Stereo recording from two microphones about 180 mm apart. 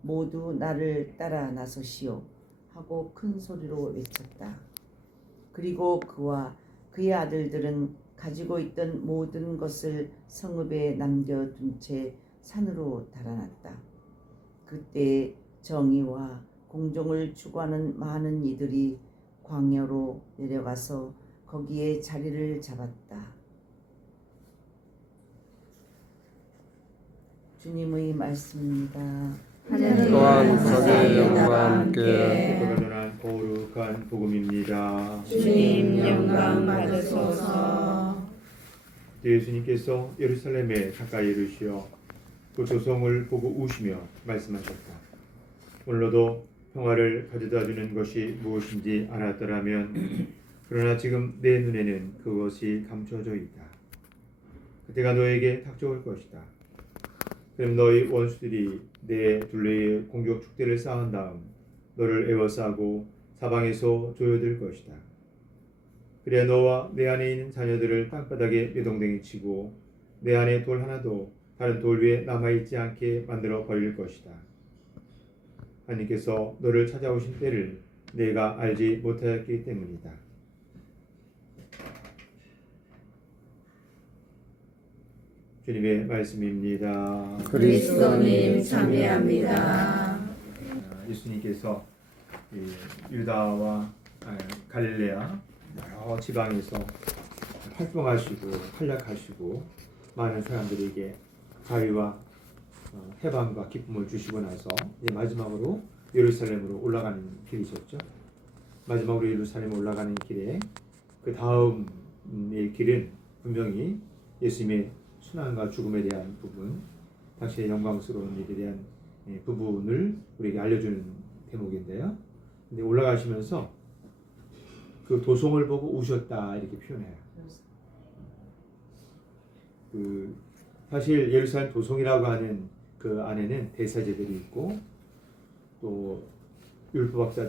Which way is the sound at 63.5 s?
Centre (ahead or behind).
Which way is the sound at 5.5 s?
15° right (ahead or behind).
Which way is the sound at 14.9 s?
15° right (ahead or behind).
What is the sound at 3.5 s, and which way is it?
Speech, 25° right (ahead or behind).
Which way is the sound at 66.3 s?
Centre (ahead or behind).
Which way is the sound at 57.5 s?
Centre (ahead or behind).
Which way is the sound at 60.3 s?
Centre (ahead or behind).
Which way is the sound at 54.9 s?
Centre (ahead or behind).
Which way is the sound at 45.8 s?
Centre (ahead or behind).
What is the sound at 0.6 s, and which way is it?
Speech, 15° right (ahead or behind).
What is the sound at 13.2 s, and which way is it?
Speech, 15° right (ahead or behind).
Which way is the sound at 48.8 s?
Centre (ahead or behind).